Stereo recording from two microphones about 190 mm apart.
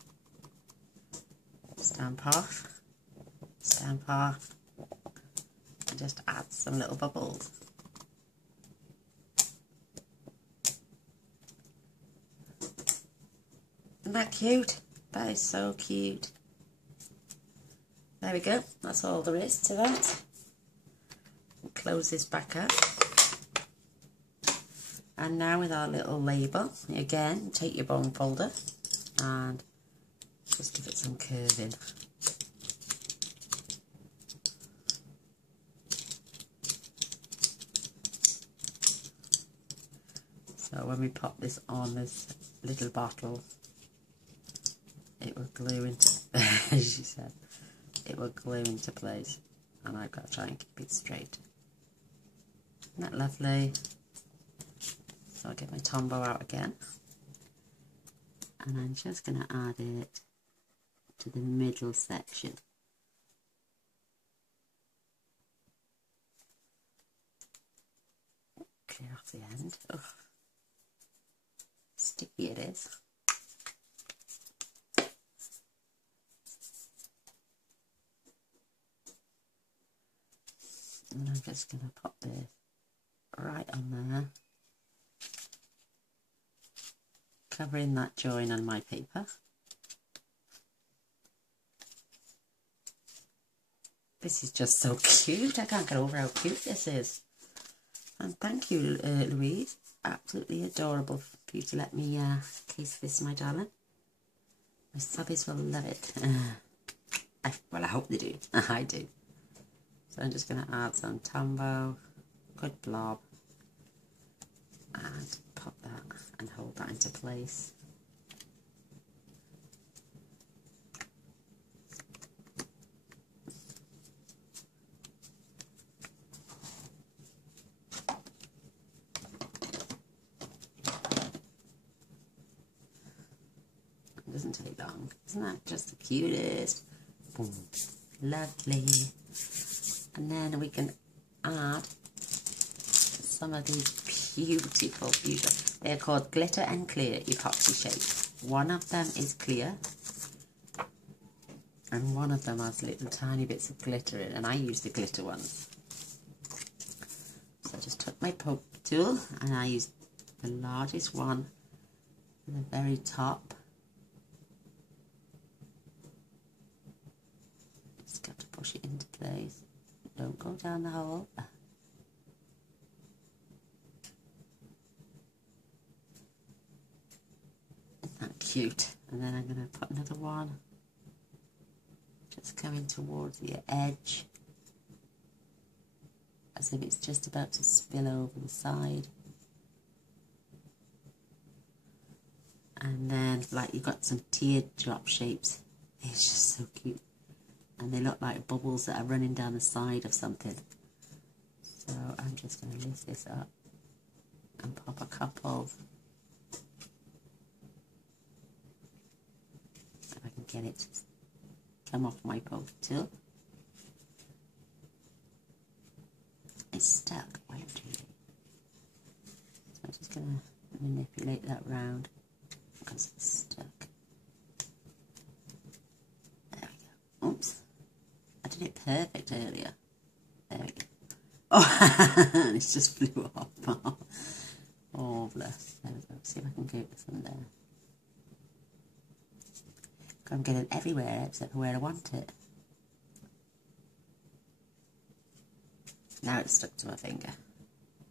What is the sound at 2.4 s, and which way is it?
Speech, 10° left (ahead or behind).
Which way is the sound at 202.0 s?
15° left (ahead or behind).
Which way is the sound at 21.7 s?
10° left (ahead or behind).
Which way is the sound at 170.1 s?
15° left (ahead or behind).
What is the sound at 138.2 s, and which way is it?
Speech, 10° left (ahead or behind).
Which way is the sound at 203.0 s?
15° left (ahead or behind).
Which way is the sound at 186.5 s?
15° left (ahead or behind).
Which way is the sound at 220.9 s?
15° left (ahead or behind).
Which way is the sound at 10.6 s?
Centre (ahead or behind).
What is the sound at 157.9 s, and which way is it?
Speech, 15° left (ahead or behind).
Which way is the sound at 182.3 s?
15° left (ahead or behind).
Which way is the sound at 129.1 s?
25° right (ahead or behind).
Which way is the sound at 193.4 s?
10° left (ahead or behind).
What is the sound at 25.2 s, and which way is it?
Speech, 15° left (ahead or behind).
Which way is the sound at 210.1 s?
10° left (ahead or behind).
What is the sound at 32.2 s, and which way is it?
Scissors, 10° left (ahead or behind).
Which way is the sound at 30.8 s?
10° left (ahead or behind).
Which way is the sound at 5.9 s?
15° left (ahead or behind).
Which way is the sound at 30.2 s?
5° left (ahead or behind).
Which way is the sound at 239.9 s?
15° left (ahead or behind).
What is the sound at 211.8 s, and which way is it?
Speech, 10° left (ahead or behind).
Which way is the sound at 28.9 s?
5° left (ahead or behind).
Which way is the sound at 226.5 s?
15° left (ahead or behind).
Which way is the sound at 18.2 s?
10° left (ahead or behind).